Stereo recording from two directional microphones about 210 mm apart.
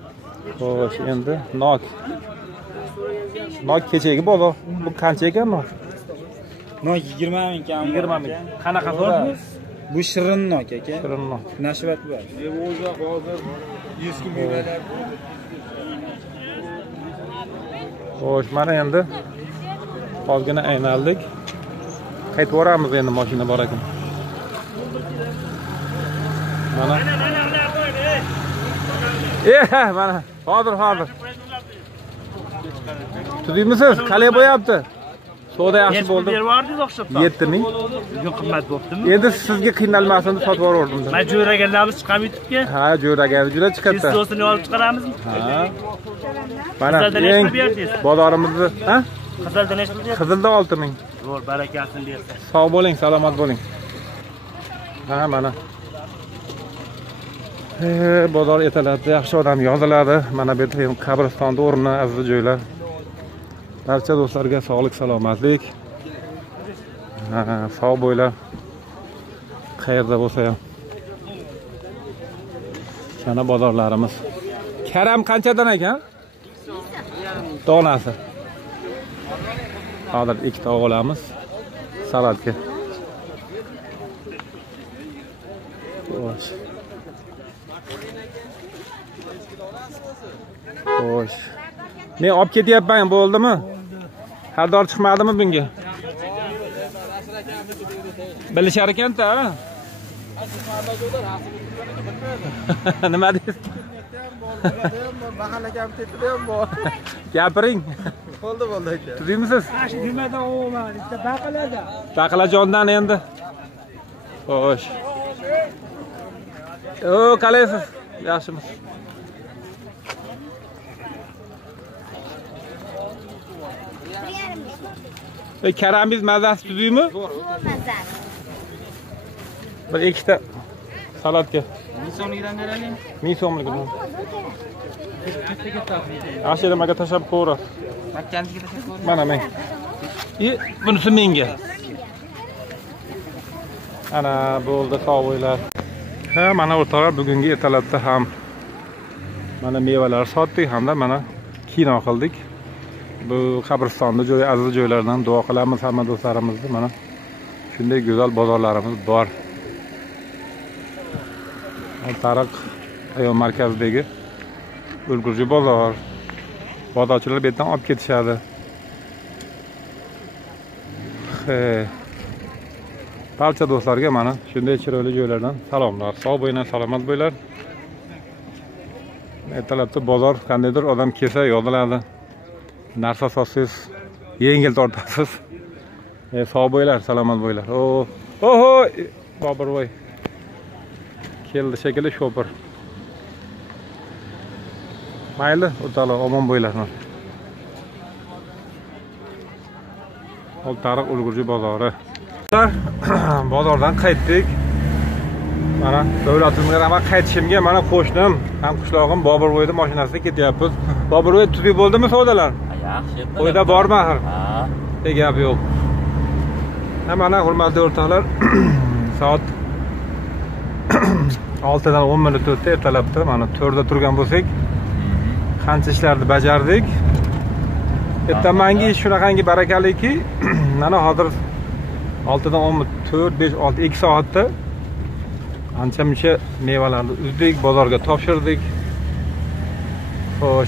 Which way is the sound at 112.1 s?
25° left (ahead or behind).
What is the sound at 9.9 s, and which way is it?
Speech, 50° right (ahead or behind).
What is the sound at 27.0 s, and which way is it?
Vehicle, 50° left (ahead or behind).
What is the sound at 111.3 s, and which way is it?
Speech, 5° left (ahead or behind).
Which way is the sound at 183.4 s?
20° left (ahead or behind).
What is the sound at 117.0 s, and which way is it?
A man's voice, 20° left (ahead or behind).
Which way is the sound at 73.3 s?
30° right (ahead or behind).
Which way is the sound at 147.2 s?
20° left (ahead or behind).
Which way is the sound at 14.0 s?
55° right (ahead or behind).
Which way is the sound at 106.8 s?
20° left (ahead or behind).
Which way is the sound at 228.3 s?
10° left (ahead or behind).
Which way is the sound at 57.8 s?
15° right (ahead or behind).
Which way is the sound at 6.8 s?
45° right (ahead or behind).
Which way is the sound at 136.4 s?
15° left (ahead or behind).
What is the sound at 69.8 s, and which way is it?
Speech, 25° right (ahead or behind).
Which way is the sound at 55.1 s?
20° right (ahead or behind).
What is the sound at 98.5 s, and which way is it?
Speech, 35° left (ahead or behind).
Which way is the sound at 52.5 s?
25° right (ahead or behind).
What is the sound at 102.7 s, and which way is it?
Speech, 25° left (ahead or behind).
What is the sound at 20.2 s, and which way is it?
Speech, 25° right (ahead or behind).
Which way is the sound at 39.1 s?
20° right (ahead or behind).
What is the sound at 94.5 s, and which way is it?
Speech, 5° left (ahead or behind).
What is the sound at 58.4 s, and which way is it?
Speech, 25° right (ahead or behind).